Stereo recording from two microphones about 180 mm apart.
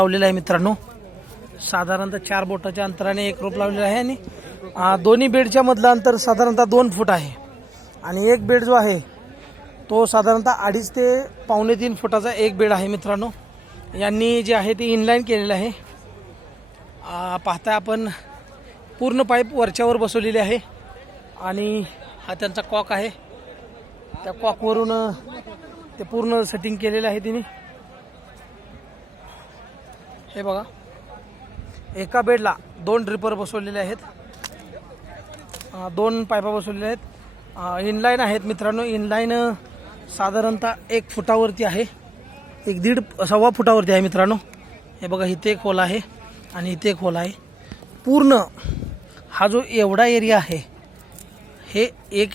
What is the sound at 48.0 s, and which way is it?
Speech, 20° right (ahead or behind).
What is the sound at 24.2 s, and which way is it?
Speech, 10° right (ahead or behind).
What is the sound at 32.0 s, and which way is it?
Speech, 10° right (ahead or behind).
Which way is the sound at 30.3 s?
Centre (ahead or behind).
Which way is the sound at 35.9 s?
5° right (ahead or behind).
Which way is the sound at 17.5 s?
Centre (ahead or behind).